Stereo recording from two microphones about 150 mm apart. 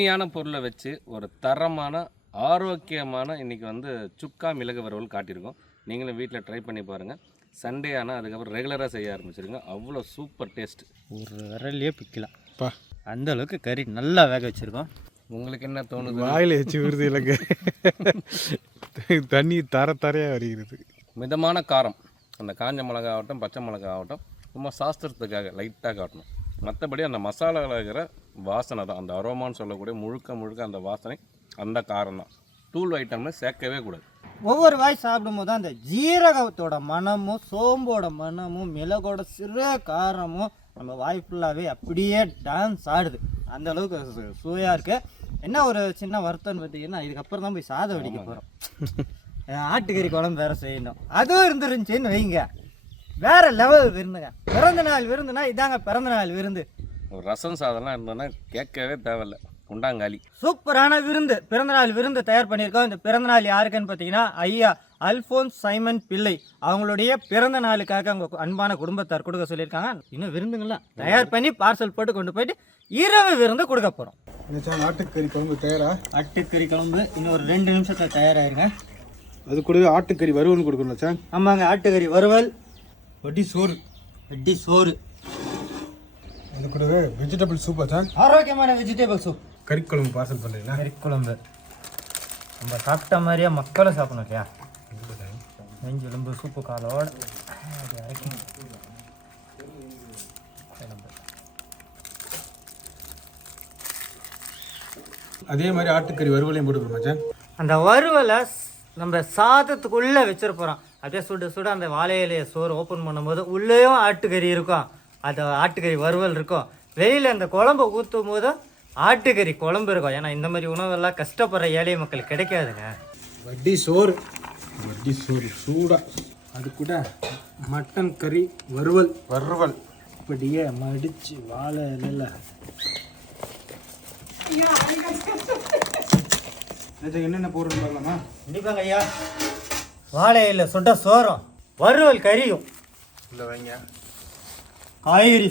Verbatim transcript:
உண்மையான பொருளை வச்சு ஒரு தரமான ஆரோக்கியமான இன்றைக்கி வந்து சுக்கா மிளகு வறுவல் காட்டியிருக்கோம். நீங்களும் வீட்டில் ட்ரை பண்ணி பாருங்கள். சண்டே ஆனால் அதுக்கப்புறம் ரெகுலராக செய்ய ஆரம்பிச்சிருங்க. அவ்வளோ சூப்பர் டேஸ்ட். ஒரு விரல்லையே பிக்கலாம்ப்பா, அந்த அளவுக்கு கறி நல்லா வேக வச்சுருக்கோம். உங்களுக்கு என்ன தோணுது? வாயில் வச்சு விடுறது இல்லைங்க, தண்ணி தர தரையாக வருகிறது. மிதமான காரம், அந்த காஞ்ச மிளகா ஆகட்டும் பச்சை மிளகா ஆகட்டும் சும்மா சாஸ்திரத்துக்காக லைட்டாக காட்டணும். மற்றபடி அந்த மசாலாவில் இருக்கிற வாசனை தான், அந்த அரோமான்னு சொல்லக்கூடிய முழுக்க முழுக்க அந்த வாசனை, அந்த காரம் தான். தூள் ஐட்டம்னு சேர்க்கவே கூடாது. ஒவ்வொரு வாய் சாப்பிடும் போது அந்த ஜீரகத்தோட மனமும் சோம்போட மனமும் மிளகோட சிறு காரமும் நம்ம வாய் ஃபுல்லாகவே அப்படியே டான்ஸ் ஆடுது. அந்த அளவுக்கு சுவையாக இருக்குது. என்ன ஒரு சின்ன வருத்தம்னு பார்த்தீங்கன்னா, இதுக்கப்புறம் தான் போய் சாதம் வடிக்க போகிறோம். ஆட்டுக்கறி குழம்பு வேறு செய்யணும். அதுவும் இருந்துருந்துச்சின்னு வைங்க, வேற லெவல் விருந்துங்க. பிறந்த நாள் விருந்துனா இதாங்க பிறந்த நாள் விருந்து. ஒரு ரசம் சாதம்லாம் இருந்தோன்னா கேட்கவே தேவையில்லை, குண்டாங்காலி. சூப்பரான விருந்து, பிறந்தநாள் விருந்து தயார் பண்ணியிருக்கோம். இந்த பிறந்தநாள் யாருக்குன்னு பார்த்தீங்கன்னா ஐயா அல்போன்ஸ் சைமன் பிள்ளை அவங்களுடைய பிறந்த நாளுக்காக அவங்க அன்பான குடும்பத்தார் கொடுக்க சொல்லியிருக்காங்க. இன்னும் விருந்துங்களாம் தயார் பண்ணி பார்சல் போட்டு கொண்டு போயிட்டு இரவு விருந்து கொடுக்க போகிறோம். ஆட்டுக்கறி குழம்பு தயாரா? ஆட்டுக்கறி குழம்பு இன்னும் ஒரு ரெண்டு நிமிஷத்தில் தயாராகிருங்க. அது கூடவே ஆட்டுக்கறி வறுவல் கொடுக்கணும் சார். ஆமாங்க, ஆட்டுக்கறி வறுவல், வட்டி சோறு, வட்டி சோறு, அது கூடவே வெஜிடபிள் சூப்பா சார். ஆரோக்கியமான வெஜிடபிள் சூப். கறி குழம்பு பார்சல் பண்ணுறீங்களா? கறி குழம்பு நம்ம சாப்பிட்ட மாதிரியே மக்களும் சாப்பிடணும் இல்லையா? நெஞ்சு எலும்பு சூப்பு காலோட இறக்கி அதே மாதிரி ஆட்டுக்கறி வறுவலையும் போட்டுக்கணுமா சார்? அந்த வறுவலை நம்ம சாதத்துக்குள்ளே வச்சிட போகிறோம். அப்படியே சுட சுட அந்த வாழை இலையை சோறு ஓப்பன் பண்ணும்போது உள்ளேயும் ஆட்டுக்கறி இருக்கும், அது ஆட்டுக்கறி வறுவல் இருக்கும். வெளியில் அந்த குழம்பு ஊற்றும் போது ஆட்டுக்கறி குழம்பு இருக்கும். ஏன்னா இந்த மாதிரி உணவெல்லாம் கஷ்டப்படுற ஏழை மக்கள் கிடைக்காதுங்க. வட்டி சோறு, வட்டி சோறு சூடாக, அது கூட மட்டன் கறி வறுவல், வறுவல் இப்படியே மடித்து வாழை இலையில். என்னென்ன போடுறோன்னு பார்க்கலாமா? கண்டிப்பாங்க ஐயா. வாழை இலை சுட்ட சோறும் வறுவல் கறியும் இல்லை வைங்க, காய்கறி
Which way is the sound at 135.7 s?
25° right (ahead or behind).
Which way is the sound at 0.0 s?
Centre (ahead or behind).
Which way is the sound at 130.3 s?
20° left (ahead or behind).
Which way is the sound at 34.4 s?
25° left (ahead or behind).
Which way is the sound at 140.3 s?
20° left (ahead or behind).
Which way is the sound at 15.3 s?
Centre (ahead or behind).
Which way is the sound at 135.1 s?
5° right (ahead or behind).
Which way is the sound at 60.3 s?
15° left (ahead or behind).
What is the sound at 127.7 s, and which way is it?
Speech, 15° left (ahead or behind).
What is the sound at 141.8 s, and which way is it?
Speech, 10° left (ahead or behind).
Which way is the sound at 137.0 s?
Centre (ahead or behind).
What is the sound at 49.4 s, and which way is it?
Speech, 20° left (ahead or behind).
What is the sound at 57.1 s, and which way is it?
A man's voice, 5° right (ahead or behind).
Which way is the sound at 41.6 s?
25° left (ahead or behind).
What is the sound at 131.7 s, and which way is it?
Speech, 50° left (ahead or behind).